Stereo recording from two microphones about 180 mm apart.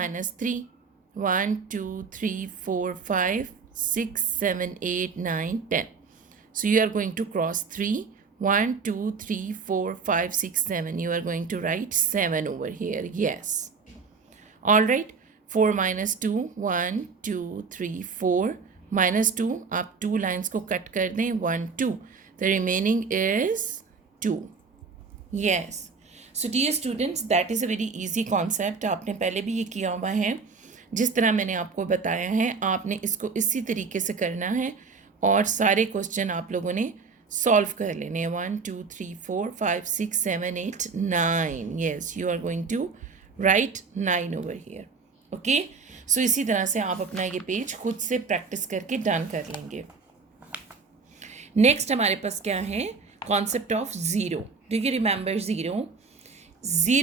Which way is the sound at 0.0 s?
45° right (ahead or behind).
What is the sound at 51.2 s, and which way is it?
A woman's voice, 40° right (ahead or behind).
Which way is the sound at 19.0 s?
45° right (ahead or behind).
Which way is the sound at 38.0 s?
45° right (ahead or behind).